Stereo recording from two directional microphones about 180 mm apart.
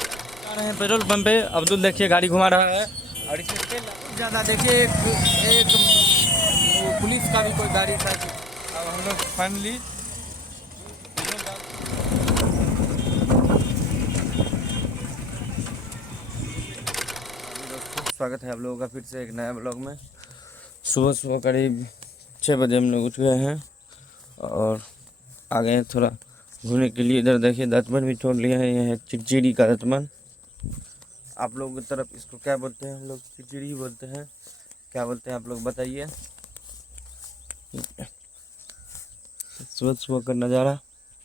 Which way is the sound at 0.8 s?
5° left (ahead or behind).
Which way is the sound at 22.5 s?
25° left (ahead or behind).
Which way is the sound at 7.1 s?
25° right (ahead or behind).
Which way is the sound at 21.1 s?
60° left (ahead or behind).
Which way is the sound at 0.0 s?
Centre (ahead or behind).